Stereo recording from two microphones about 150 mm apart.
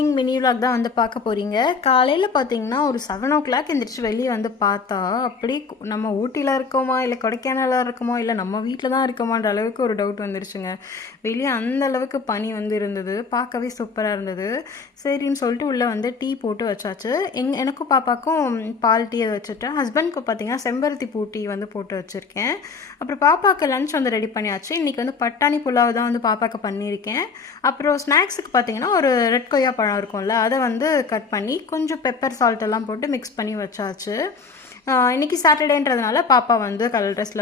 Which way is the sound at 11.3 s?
20° left (ahead or behind).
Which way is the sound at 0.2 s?
30° left (ahead or behind).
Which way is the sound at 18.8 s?
25° left (ahead or behind).